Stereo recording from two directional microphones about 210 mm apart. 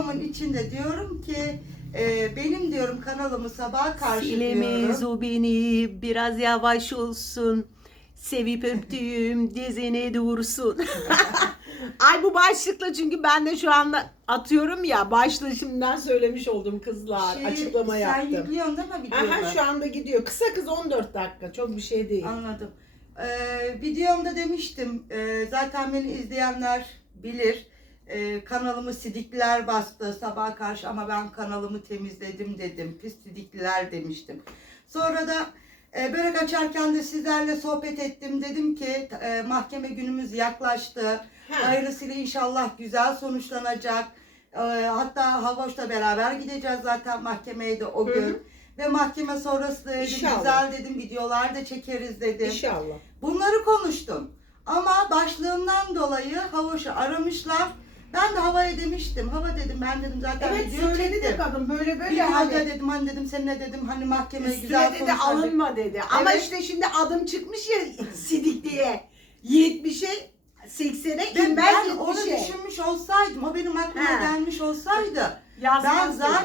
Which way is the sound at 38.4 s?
15° right (ahead or behind).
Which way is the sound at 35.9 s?
15° right (ahead or behind).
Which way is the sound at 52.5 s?
30° left (ahead or behind).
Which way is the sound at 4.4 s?
5° left (ahead or behind).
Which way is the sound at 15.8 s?
25° left (ahead or behind).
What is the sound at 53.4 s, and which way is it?
Speech, 10° right (ahead or behind).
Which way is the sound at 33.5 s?
15° right (ahead or behind).